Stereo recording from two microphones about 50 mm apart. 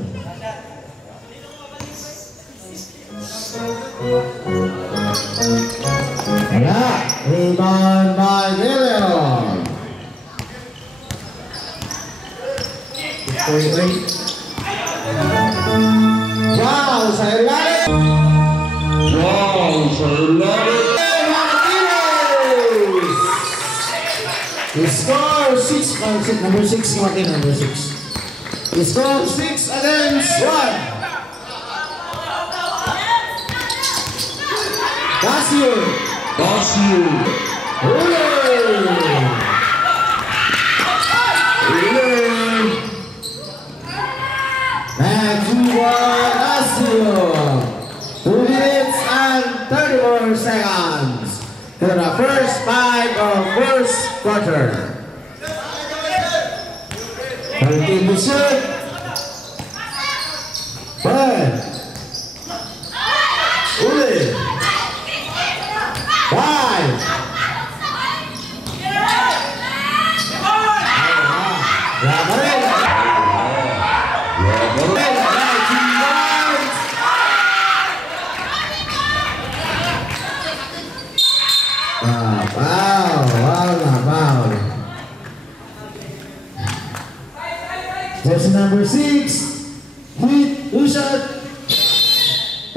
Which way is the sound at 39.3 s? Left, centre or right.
Left.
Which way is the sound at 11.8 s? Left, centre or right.
Centre.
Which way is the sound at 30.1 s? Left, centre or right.
Centre.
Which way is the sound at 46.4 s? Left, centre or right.
Centre.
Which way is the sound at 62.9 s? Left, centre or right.
Centre.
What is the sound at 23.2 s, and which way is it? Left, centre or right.
Speech, centre.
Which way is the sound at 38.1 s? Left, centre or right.
Centre.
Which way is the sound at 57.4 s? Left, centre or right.
Centre.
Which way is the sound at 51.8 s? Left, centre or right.
Centre.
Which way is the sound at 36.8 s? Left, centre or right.
Centre.